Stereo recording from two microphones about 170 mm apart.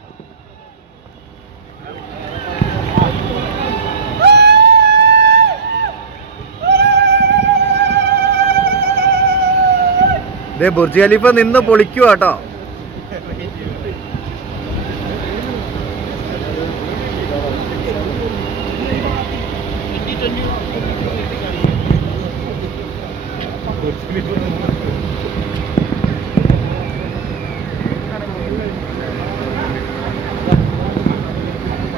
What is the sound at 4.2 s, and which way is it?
Crowd, 80° right.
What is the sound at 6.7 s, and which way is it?
Music, 75° right (ahead or behind).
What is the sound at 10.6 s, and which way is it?
A man's voice, 10° left (ahead or behind).